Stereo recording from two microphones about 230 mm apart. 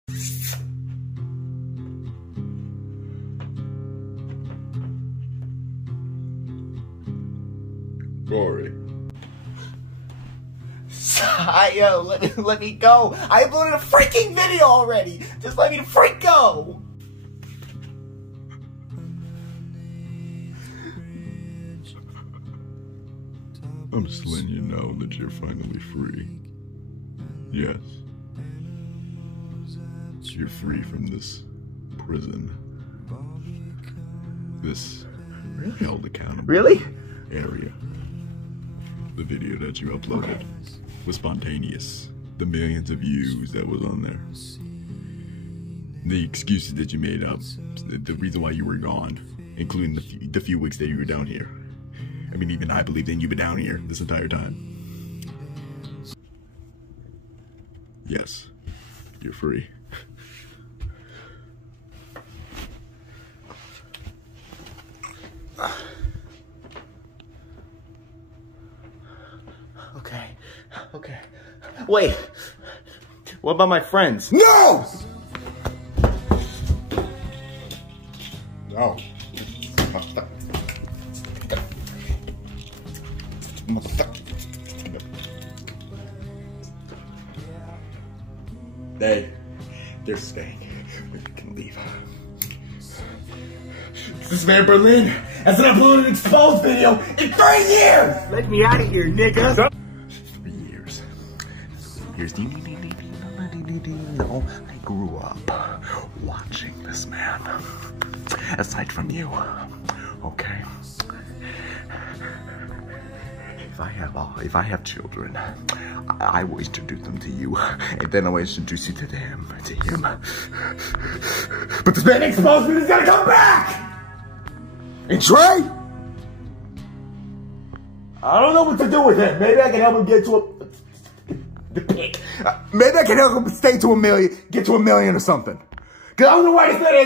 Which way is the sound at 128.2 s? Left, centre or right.
Left.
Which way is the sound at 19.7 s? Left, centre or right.
Centre.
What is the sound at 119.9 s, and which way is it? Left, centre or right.
Speech, left.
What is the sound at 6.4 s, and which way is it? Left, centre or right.
Music, centre.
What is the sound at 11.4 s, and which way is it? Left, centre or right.
Speech, left.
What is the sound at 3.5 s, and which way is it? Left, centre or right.
Music, centre.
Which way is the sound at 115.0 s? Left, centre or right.
Centre.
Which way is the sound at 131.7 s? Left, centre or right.
Left.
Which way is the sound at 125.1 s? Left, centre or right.
Left.